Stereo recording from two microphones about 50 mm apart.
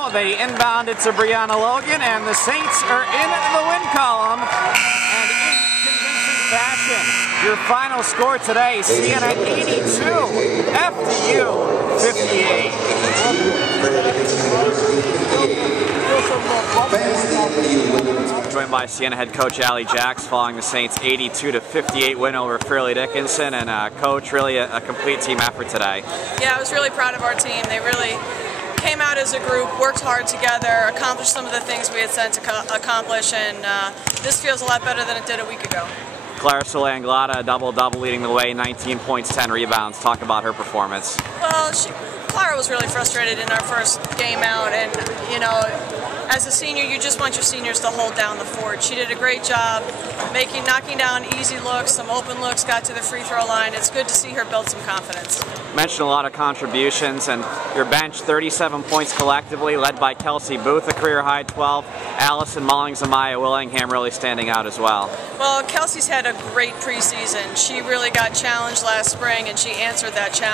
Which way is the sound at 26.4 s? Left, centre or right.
Centre.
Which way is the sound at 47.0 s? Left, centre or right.
Centre.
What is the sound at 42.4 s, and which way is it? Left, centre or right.
Speech, centre.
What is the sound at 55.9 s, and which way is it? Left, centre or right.
Speech, centre.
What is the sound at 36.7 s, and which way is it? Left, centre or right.
Speech, centre.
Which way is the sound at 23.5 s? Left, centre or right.
Centre.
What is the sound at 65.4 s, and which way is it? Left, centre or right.
Speech, centre.